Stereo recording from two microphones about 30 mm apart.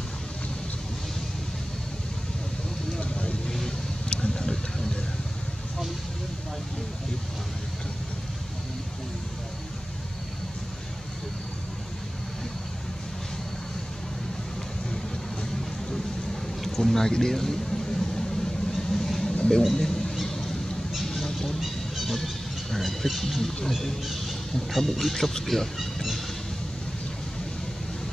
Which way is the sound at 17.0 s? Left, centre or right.
Centre.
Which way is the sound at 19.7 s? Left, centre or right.
Centre.